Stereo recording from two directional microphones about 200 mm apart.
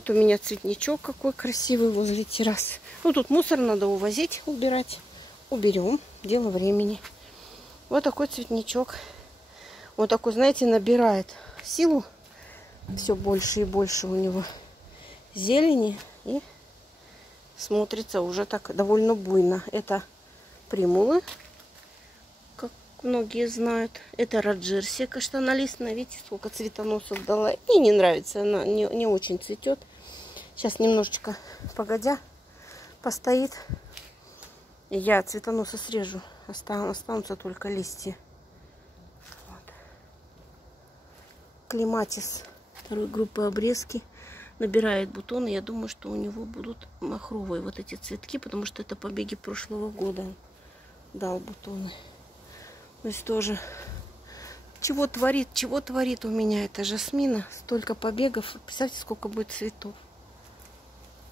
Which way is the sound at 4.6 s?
30° left (ahead or behind).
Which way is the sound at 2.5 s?
10° left (ahead or behind).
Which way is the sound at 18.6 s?
15° left (ahead or behind).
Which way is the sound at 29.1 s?
25° left (ahead or behind).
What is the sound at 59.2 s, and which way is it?
Speech, 5° left (ahead or behind).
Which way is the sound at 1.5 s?
20° left (ahead or behind).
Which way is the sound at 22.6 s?
Centre (ahead or behind).